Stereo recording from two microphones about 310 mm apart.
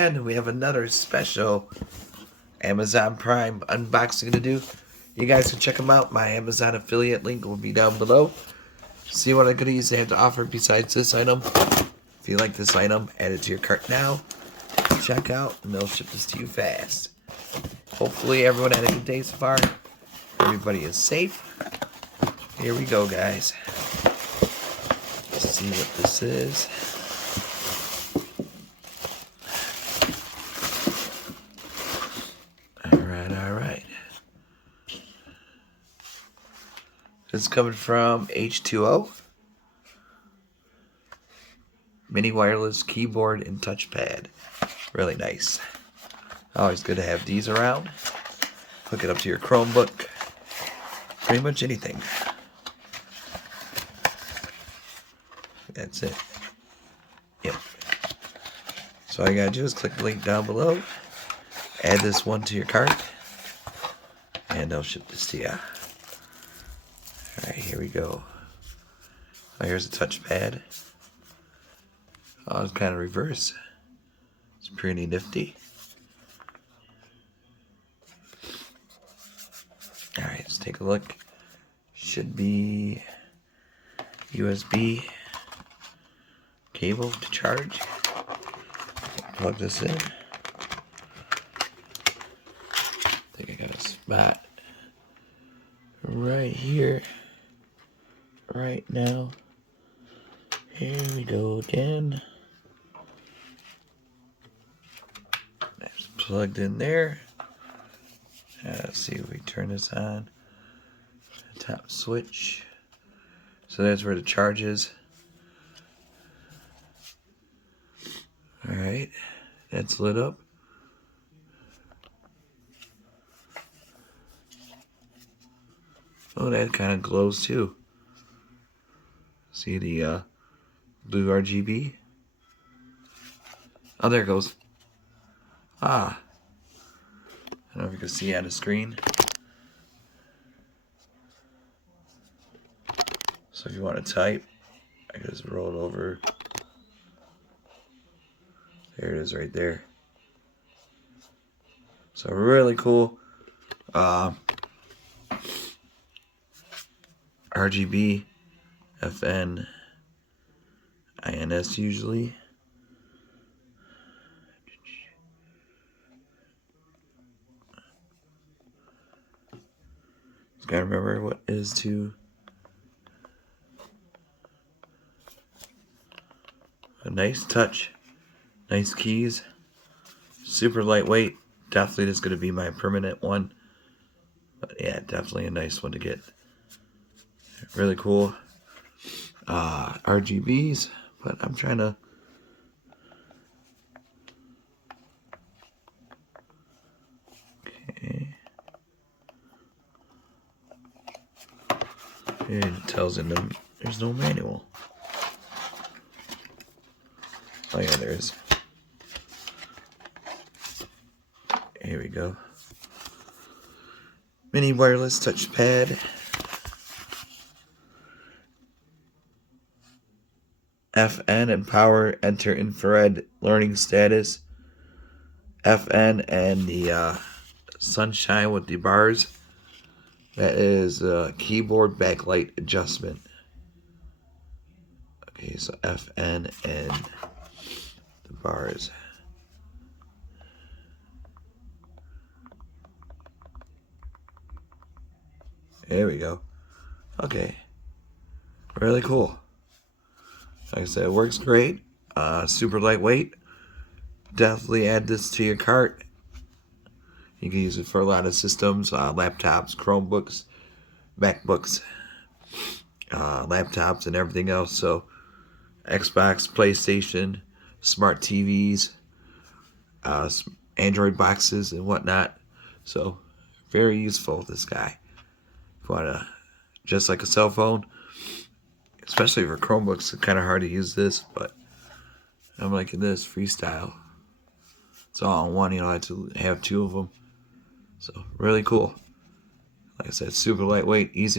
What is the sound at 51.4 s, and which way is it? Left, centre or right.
Speech, centre.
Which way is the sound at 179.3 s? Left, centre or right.
Centre.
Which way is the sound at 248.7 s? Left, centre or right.
Centre.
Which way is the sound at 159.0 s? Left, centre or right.
Centre.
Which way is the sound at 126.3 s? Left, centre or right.
Centre.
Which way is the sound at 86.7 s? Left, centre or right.
Centre.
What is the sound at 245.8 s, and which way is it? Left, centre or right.
Speech, centre.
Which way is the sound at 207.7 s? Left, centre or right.
Centre.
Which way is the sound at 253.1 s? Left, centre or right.
Centre.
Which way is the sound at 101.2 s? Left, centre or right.
Right.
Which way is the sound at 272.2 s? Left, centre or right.
Centre.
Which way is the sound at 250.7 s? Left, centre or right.
Centre.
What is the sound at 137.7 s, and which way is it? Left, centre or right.
Speech, centre.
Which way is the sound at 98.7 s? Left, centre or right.
Right.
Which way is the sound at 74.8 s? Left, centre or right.
Centre.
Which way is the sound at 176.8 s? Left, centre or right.
Centre.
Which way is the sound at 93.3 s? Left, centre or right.
Right.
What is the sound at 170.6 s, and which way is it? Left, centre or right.
Speech, centre.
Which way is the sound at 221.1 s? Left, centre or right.
Centre.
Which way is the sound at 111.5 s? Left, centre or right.
Centre.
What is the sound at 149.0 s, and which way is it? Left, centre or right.
Speech, centre.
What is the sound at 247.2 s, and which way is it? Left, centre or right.
Speech, centre.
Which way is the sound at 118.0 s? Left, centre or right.
Centre.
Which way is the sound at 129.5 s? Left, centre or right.
Centre.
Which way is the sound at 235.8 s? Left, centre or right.
Centre.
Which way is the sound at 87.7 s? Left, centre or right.
Centre.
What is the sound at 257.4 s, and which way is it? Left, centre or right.
Speech, centre.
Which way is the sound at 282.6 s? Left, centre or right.
Centre.